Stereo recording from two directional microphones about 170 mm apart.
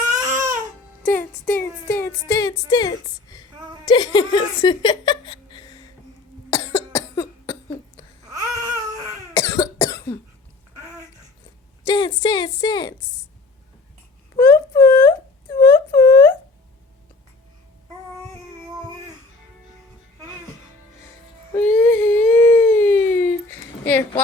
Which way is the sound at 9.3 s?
20° left (ahead or behind).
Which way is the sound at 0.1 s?
20° right (ahead or behind).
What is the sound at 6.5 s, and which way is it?
Cough, 20° left (ahead or behind).